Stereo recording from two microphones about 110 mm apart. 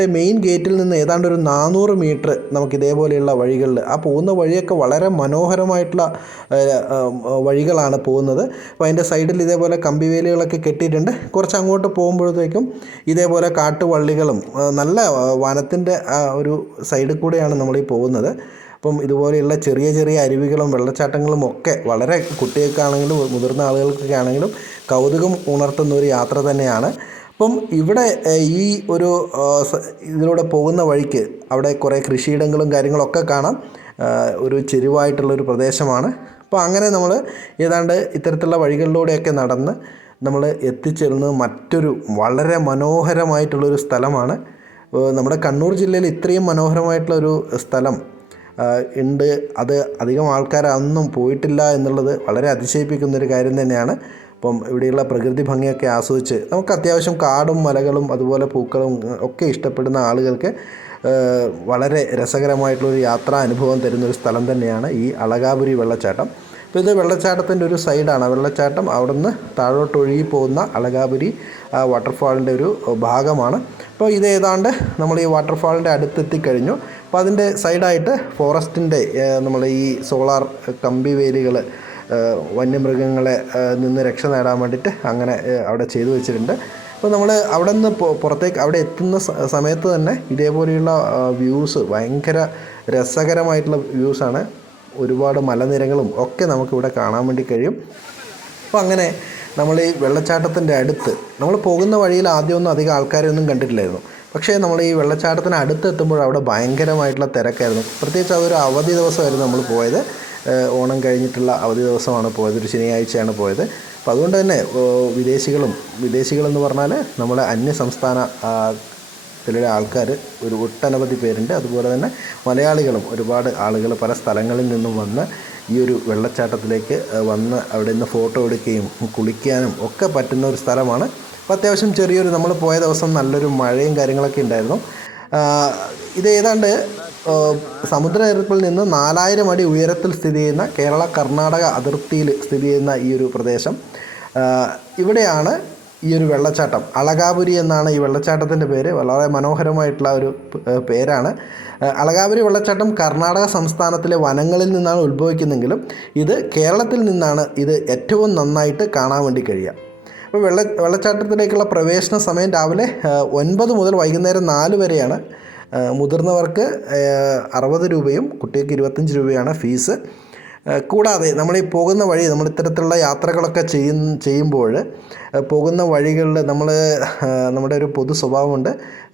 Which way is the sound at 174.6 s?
25° left (ahead or behind).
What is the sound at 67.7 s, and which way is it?
Speech, centre (ahead or behind).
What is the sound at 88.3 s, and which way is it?
Speech, 35° left (ahead or behind).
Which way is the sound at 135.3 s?
35° left (ahead or behind).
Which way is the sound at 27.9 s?
25° left (ahead or behind).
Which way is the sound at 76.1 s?
20° left (ahead or behind).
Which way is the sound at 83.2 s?
30° left (ahead or behind).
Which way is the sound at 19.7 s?
20° left (ahead or behind).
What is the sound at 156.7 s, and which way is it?
A man's voice, 45° left (ahead or behind).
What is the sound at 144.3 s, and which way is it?
A man's voice, 35° left (ahead or behind).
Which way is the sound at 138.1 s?
40° left (ahead or behind).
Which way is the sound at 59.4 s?
40° left (ahead or behind).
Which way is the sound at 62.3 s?
20° left (ahead or behind).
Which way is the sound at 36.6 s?
20° left (ahead or behind).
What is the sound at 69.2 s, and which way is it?
Speech, centre (ahead or behind).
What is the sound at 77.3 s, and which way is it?
A man's voice, 30° left (ahead or behind).